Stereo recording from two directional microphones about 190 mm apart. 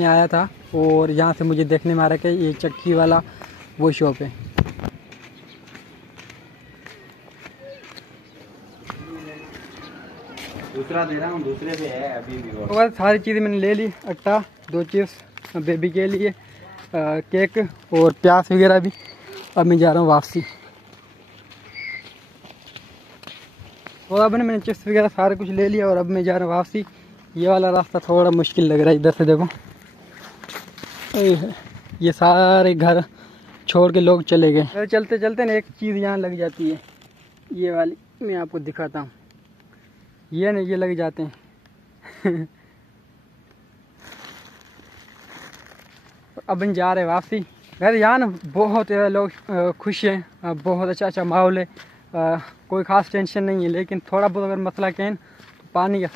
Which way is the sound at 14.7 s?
20° right (ahead or behind).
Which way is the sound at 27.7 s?
20° left (ahead or behind).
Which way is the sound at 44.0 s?
20° right (ahead or behind).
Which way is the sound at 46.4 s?
Centre (ahead or behind).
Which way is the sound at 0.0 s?
40° left (ahead or behind).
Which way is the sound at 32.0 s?
20° left (ahead or behind).